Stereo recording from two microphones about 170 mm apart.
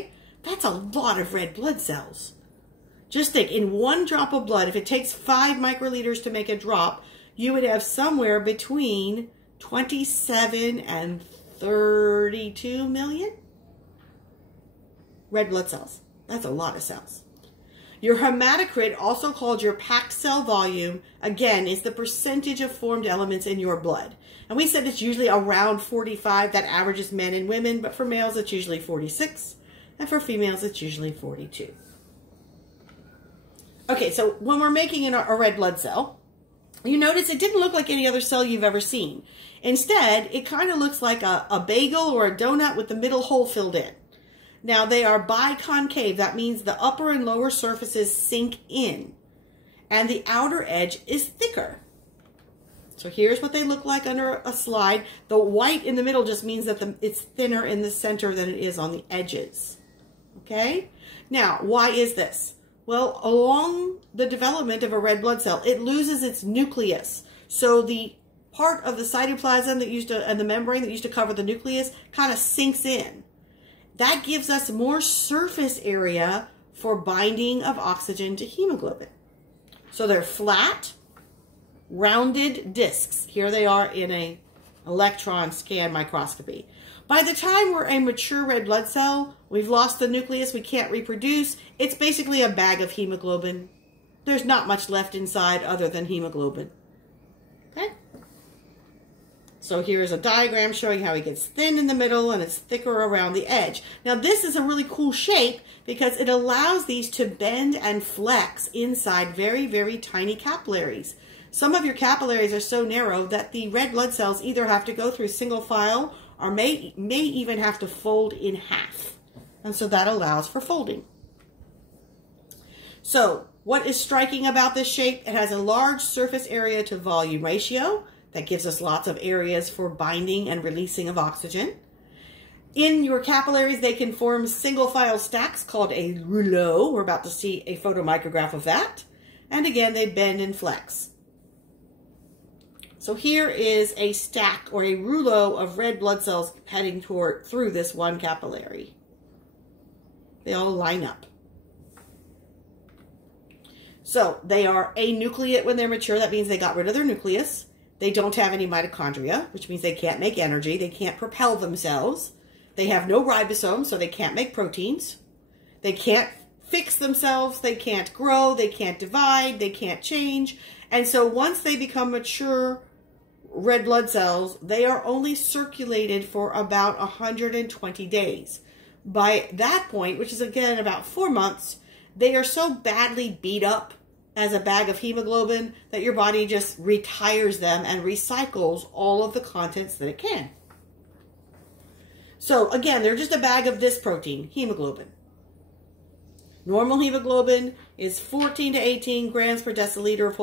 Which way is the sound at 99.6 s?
35° left (ahead or behind).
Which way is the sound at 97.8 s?
40° left (ahead or behind).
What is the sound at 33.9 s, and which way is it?
A woman's voice, 35° left (ahead or behind).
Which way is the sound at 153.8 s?
35° left (ahead or behind).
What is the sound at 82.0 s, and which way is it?
A woman's voice, 30° left (ahead or behind).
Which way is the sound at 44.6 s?
40° left (ahead or behind).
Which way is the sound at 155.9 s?
40° left (ahead or behind).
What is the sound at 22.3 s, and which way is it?
A woman's voice, 35° left (ahead or behind).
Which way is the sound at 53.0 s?
35° left (ahead or behind).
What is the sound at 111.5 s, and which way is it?
A woman's voice, 35° left (ahead or behind).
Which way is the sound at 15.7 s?
40° left (ahead or behind).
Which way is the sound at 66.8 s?
35° left (ahead or behind).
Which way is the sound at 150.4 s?
35° left (ahead or behind).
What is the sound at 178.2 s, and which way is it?
Speech, 40° left (ahead or behind).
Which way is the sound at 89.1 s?
35° left (ahead or behind).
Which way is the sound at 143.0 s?
35° left (ahead or behind).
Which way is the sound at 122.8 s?
35° left (ahead or behind).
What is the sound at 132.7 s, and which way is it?
A woman's voice, 35° left (ahead or behind).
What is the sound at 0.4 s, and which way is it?
A woman's voice, 35° left (ahead or behind).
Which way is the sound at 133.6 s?
35° left (ahead or behind).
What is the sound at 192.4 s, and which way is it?
Speech, 35° left (ahead or behind).